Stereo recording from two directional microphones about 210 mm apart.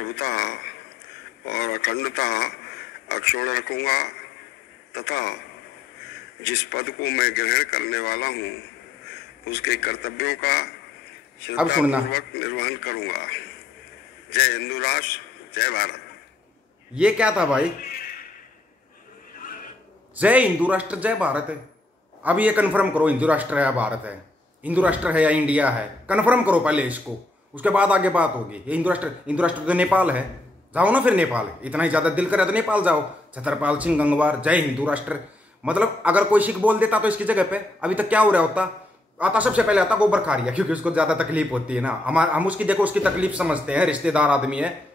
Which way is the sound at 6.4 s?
50° left (ahead or behind).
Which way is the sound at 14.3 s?
45° left (ahead or behind).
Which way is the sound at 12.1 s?
50° left (ahead or behind).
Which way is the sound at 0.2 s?
50° left (ahead or behind).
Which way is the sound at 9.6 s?
45° left (ahead or behind).